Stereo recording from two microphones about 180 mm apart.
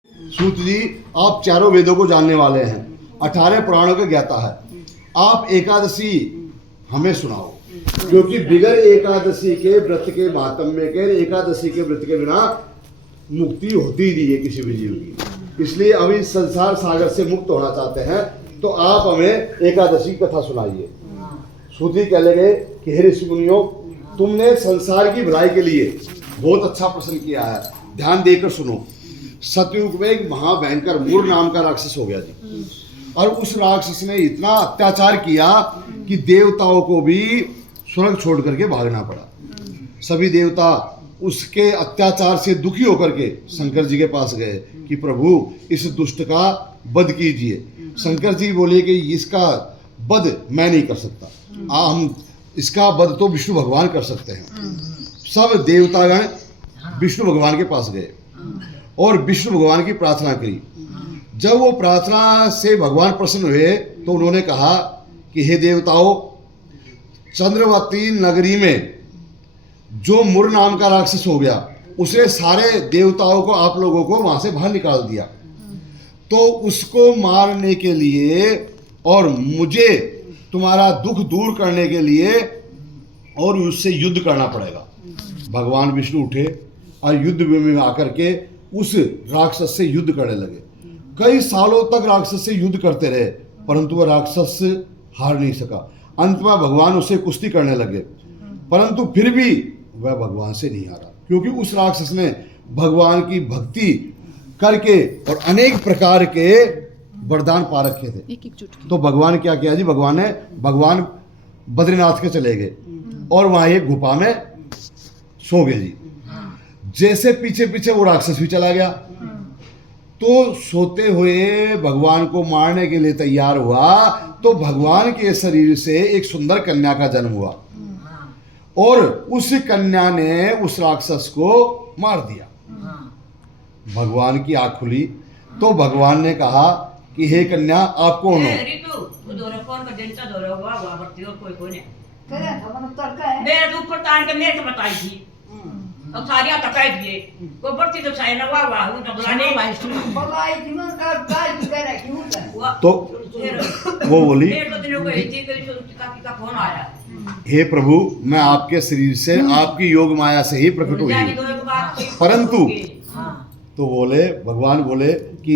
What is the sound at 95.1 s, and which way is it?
A man's voice, 50° right (ahead or behind).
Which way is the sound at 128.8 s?
60° right (ahead or behind).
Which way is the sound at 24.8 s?
45° right (ahead or behind).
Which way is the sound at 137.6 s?
60° right (ahead or behind).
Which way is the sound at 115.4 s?
65° right (ahead or behind).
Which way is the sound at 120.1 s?
70° right (ahead or behind).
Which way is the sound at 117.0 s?
70° right (ahead or behind).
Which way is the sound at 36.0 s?
70° right (ahead or behind).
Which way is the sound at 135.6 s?
55° right (ahead or behind).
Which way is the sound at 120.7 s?
60° right (ahead or behind).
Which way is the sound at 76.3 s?
70° right (ahead or behind).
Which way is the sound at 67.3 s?
70° right (ahead or behind).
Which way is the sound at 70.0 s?
70° right (ahead or behind).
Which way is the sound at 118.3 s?
65° right (ahead or behind).